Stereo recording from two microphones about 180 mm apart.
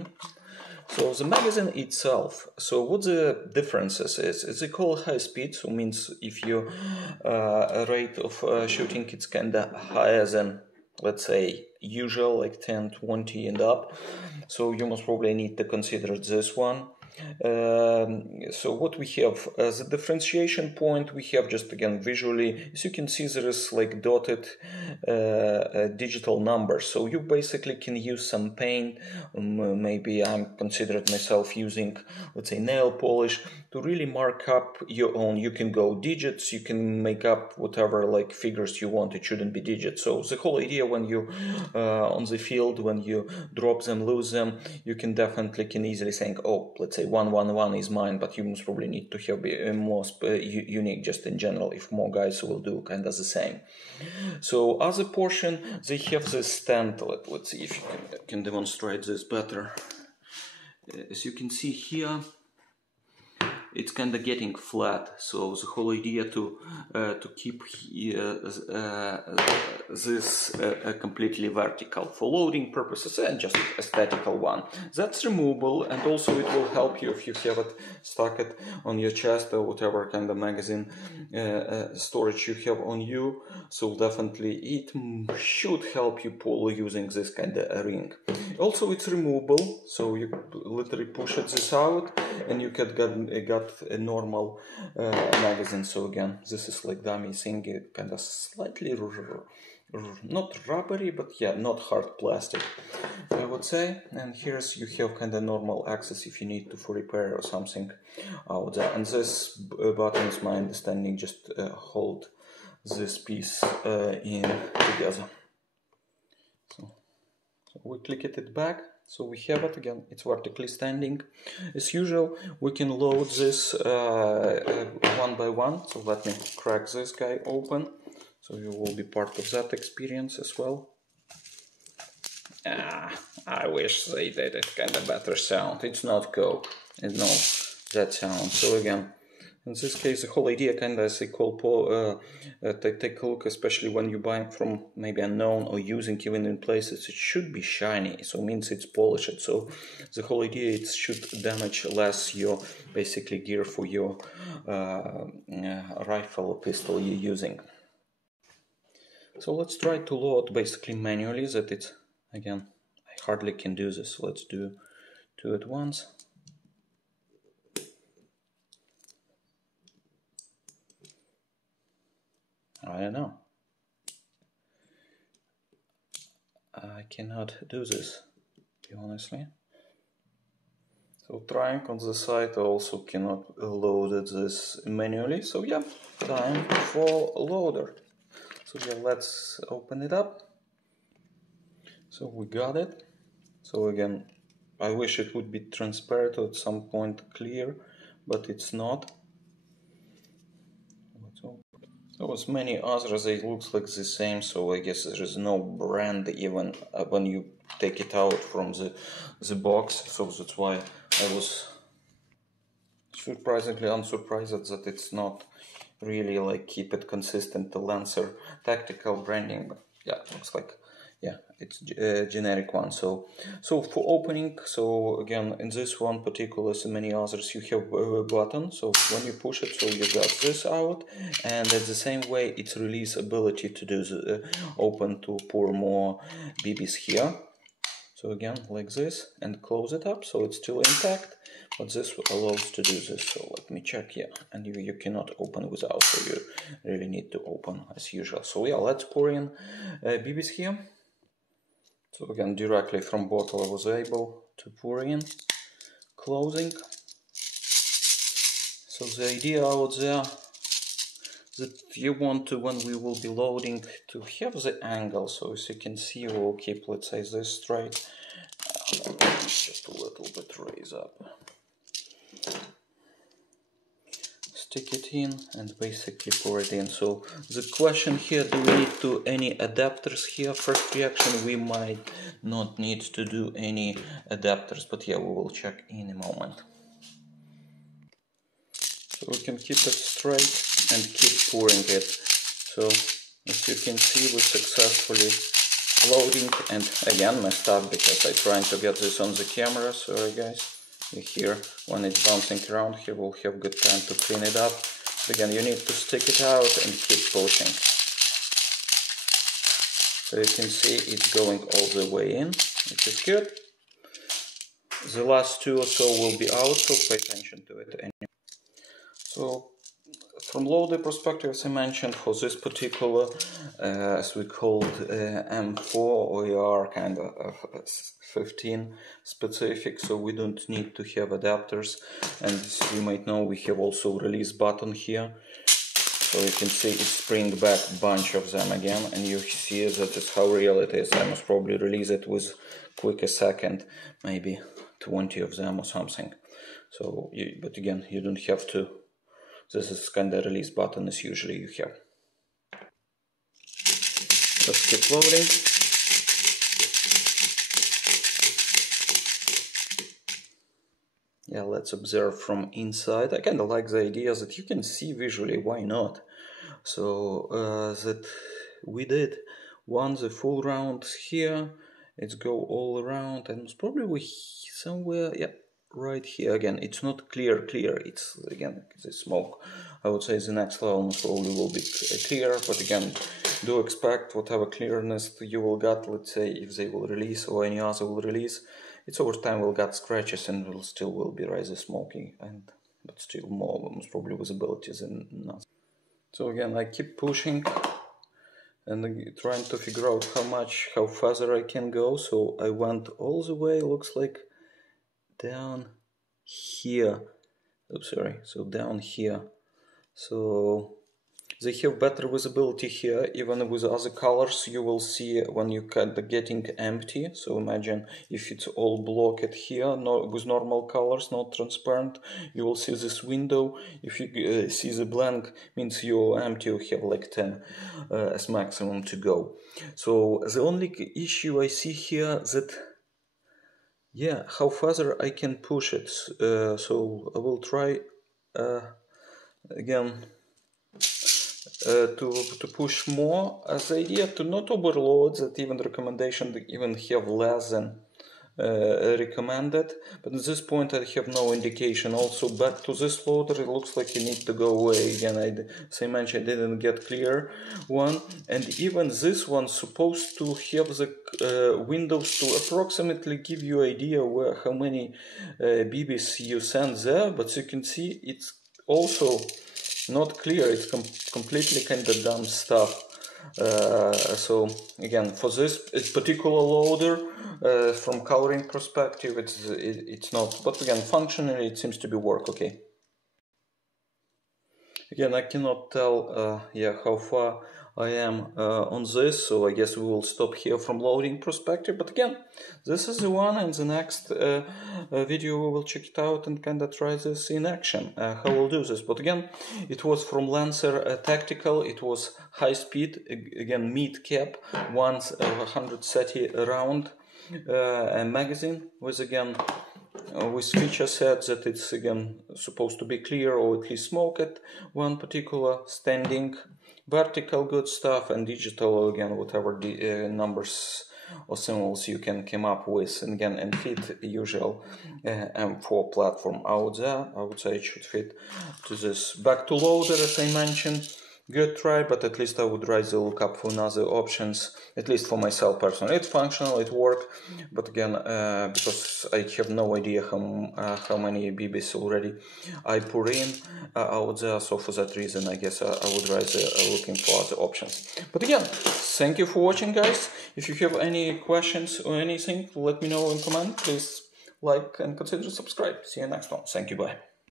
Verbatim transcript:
So the magazine itself, so what the differences is, it's called high speed, so means if your uh, rate of uh, shooting it's kinda higher than, let's say, usual, like ten, twenty and up, so you most probably need to consider this one. Um, so what we have as a differentiation point, we have just again visually, as you can see, there is like dotted uh, uh, digital numbers, so you basically can use some paint, um, maybe I'm considered myself using, let's say, nail polish to really mark up your own. You can go digits, you can make up whatever like figures you want, it shouldn't be digits. So the whole idea when you uh, on the field, when you drop them, lose them, you can definitely can easily think, oh, let's say one one one is mine, but you most probably need to have a more unique just in general, if more guys will do kind of the same. So other portion, they have this stand. Let, let's see if you can, can demonstrate this better. As you can see here, it's kind of getting flat, so the whole idea to uh, to keep uh, uh, this uh, completely vertical for loading purposes and just aesthetical one. That's removable, and also it will help you if you have it stuck it on your chest or whatever kind of magazine uh, uh, storage you have on you. So definitely it should help you pull using this kind of ring. Also it's removable, so you literally push it this out and you can get, get a normal uh, magazine. So again, this is like dummy thing, it kind of slightly not rubbery, but yeah, not hard plastic, I would say. And here's you have kind of normal access if you need to for repair or something out there. And this buttons, my understanding, just uh, hold this piece uh, in together. So, so we click it back. So we have it again, it's vertically standing. As usual, we can load this uh, uh, one by one. So let me crack this guy open. So you will be part of that experience as well. Ah, I wish they did it kind of better sound. It's not Coke, it's no that sound. So again, in this case, the whole idea kind of as I call uh, uh, take a look, especially when you're buying from maybe unknown or using even in places, it should be shiny, so it means it's polished. So the whole idea it should damage less your basically gear for your uh, uh, rifle or pistol you're using. So let's try to load basically manually. That it's again, I hardly can do this. Let's do two at once. I don't know. I cannot do this, to be honestly. So trying on the side, I also cannot load this manually. So yeah, time for loader. So yeah, let's open it up. So we got it. So again, I wish it would be transparent or at some point clear, but it's not. So as many others, it looks like the same, so I guess there is no brand even when you take it out from the, the box, so that's why I was surprisingly unsurprised that it's not really like keep it consistent to Lancer tactical branding, but yeah, it looks like yeah, it's a generic one. So, so for opening, so again, in this one particular, as many others, you have a button. So when you push it, so you got this out, and at the same way, it's release ability to do the uh, open to pour more B Bs here. So again, like this, and close it up, so it's still intact, but this allows to do this. So let me check, yeah, and you, you cannot open without, so you really need to open as usual. So yeah, let's pour in uh, B Bs here. So again, directly from bottle I was able to pour in, closing. So the idea out there that you want to, when we will be loading, to have the angle. So as you can see, we'll keep, let's say, this straight. Uh, just a little bit raise up. Stick it in and basically pour it in. So the question here, do we need to any adapters here? First reaction, we might not need to do any adapters, but yeah, we will check in a moment. So we can keep it straight and keep pouring it. So as you can see, we successfully loading, and again messed up because I trying to get this on the camera. Sorry guys. Here, when it's bouncing around, here we'll have good time to clean it up. Again, you need to stick it out and keep pushing. So you can see it's going all the way in, which is good. The last two or so will be out, so pay attention to it anyway. So from loader perspective, as I mentioned, for this particular, uh, as we called uh, M four, we are kind of uh, fifteen specific, so we don't need to have adapters. And as you might know, we have also release button here. So you can see it spring back a bunch of them again, and you see that is how real it is. I must probably release it with quick a second, maybe twenty of them or something. So, you, but again, you don't have to. This is kind of release button as usually you have. Let's keep loading. Yeah, let's observe from inside. I kind of like the idea that you can see visually, why not? So uh, that we did one the full round here. It's go all around, and probably we somewhere, yeah, right here. Again, it's not clear, clear. It's again the smoke. I would say the next level most probably will be clear, but again, do expect whatever clearness you will get. Let's say if they will release or any other will release. It's over time will get scratches and will still will be rather smoky, and but still more most probably visibility than nothing. So again, I keep pushing and trying to figure out how much, how further I can go. So I went all the way. Looks like down here. Oops, sorry. So down here. So they have better visibility here, even with other colors you will see when you kind of getting empty. So imagine if it's all blocked here no, with normal colors, not transparent, you will see this window. If you uh, see the blank, means you're empty, you have like ten uh, as maximum to go. So the only issue I see here that, yeah, how further I can push it. Uh, so I will try uh, again Uh, to, to push more, as the idea to not overload, that even recommendation to even have less than uh, recommended, but at this point I have no indication. Also back to this loader, it looks like you need to go away again. I, as I mentioned, I didn't get clear one, and even this one's supposed to have the uh, windows to approximately give you idea where how many uh, B Bs you send there, but you can see it's also not clear. It's com completely kind of dumb stuff. Uh, so again, for this particular loader, uh, from coloring perspective, it's it, it's not. But again, functionally, it seems to be work okay. Again, I cannot tell, uh, yeah, how far I am uh, on this. So I guess we will stop here from loading perspective. But again, this is the one, and the next uh, uh, video we will check it out and kind of try this in action, uh, how we'll do this. But again, it was from Lancer uh, Tactical. It was high speed, again mid cap, one hundred thirty round uh, a magazine with again uh, with feature set that it's again supposed to be clear or at least smoke at one particular standing. Vertical good stuff, and digital again whatever the uh, numbers or symbols you can come up with, and again and fit usual uh, M four platform out there. I would say it should fit to this. Back to loader, as I mentioned, good try, but at least I would raise the lookup for another options, at least for myself personally. It's functional, it worked, but again, uh, because I have no idea how, uh, how many B Bs already I put in uh, out there, so for that reason I guess uh, I would raise uh, looking for other options. But again, thank you for watching, guys. If you have any questions or anything, let me know in comment. Please like and consider subscribe. See you next one. Thank you, bye.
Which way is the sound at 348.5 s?
5° left (ahead or behind).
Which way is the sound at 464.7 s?
5° right (ahead or behind).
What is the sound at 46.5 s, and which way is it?
Speech, 5° right (ahead or behind).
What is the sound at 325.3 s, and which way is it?
Speech, 10° right (ahead or behind).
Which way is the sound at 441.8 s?
10° right (ahead or behind).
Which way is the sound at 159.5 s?
Centre (ahead or behind).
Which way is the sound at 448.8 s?
Centre (ahead or behind).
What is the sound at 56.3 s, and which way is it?
Speech, centre (ahead or behind).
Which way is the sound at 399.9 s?
25° right (ahead or behind).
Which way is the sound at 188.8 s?
15° right (ahead or behind).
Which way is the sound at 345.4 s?
10° left (ahead or behind).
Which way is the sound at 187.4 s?
10° right (ahead or behind).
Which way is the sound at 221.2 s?
15° right (ahead or behind).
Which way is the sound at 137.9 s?
5° left (ahead or behind).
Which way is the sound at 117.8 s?
10° right (ahead or behind).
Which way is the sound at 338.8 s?
5° right (ahead or behind).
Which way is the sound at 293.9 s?
10° left (ahead or behind).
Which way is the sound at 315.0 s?
5° left (ahead or behind).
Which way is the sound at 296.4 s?
5° right (ahead or behind).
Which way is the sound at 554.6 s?
15° right (ahead or behind).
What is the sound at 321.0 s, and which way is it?
Speech, 10° left (ahead or behind).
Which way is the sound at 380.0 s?
Centre (ahead or behind).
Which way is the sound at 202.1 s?
5° right (ahead or behind).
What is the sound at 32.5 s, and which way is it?
Speech, 5° right (ahead or behind).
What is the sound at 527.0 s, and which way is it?
Speech, 10° left (ahead or behind).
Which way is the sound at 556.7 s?
Centre (ahead or behind).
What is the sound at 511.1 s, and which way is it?
Speech, 5° right (ahead or behind).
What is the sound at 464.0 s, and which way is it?
Speech, 5° right (ahead or behind).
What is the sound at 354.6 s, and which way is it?
Speech, 10° left (ahead or behind).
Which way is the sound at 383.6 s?
5° right (ahead or behind).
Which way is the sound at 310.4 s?
15° left (ahead or behind).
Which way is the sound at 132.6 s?
10° right (ahead or behind).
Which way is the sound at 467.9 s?
10° right (ahead or behind).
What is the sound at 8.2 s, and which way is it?
Speech, 5° right (ahead or behind).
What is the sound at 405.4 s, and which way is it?
Speech, 5° right (ahead or behind).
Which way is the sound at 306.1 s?
5° left (ahead or behind).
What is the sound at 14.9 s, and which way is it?
Speech, 5° left (ahead or behind).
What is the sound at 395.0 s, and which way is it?
Speech, 5° right (ahead or behind).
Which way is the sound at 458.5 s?
10° right (ahead or behind).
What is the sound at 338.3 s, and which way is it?
Speech, 10° left (ahead or behind).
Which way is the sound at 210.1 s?
20° right (ahead or behind).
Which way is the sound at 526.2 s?
30° left (ahead or behind).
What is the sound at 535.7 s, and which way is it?
Speech, 5° right (ahead or behind).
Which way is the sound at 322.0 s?
Centre (ahead or behind).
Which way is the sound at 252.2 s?
10° right (ahead or behind).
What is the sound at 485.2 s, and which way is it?
Speech, 10° right (ahead or behind).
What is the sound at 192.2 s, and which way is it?
Speech, 5° right (ahead or behind).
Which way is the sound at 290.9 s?
Centre (ahead or behind).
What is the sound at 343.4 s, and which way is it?
Speech, 10° left (ahead or behind).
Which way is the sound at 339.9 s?
10° left (ahead or behind).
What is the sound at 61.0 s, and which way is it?
Speech, 5° left (ahead or behind).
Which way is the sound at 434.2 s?
Centre (ahead or behind).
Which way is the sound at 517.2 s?
Centre (ahead or behind).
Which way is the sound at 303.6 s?
10° left (ahead or behind).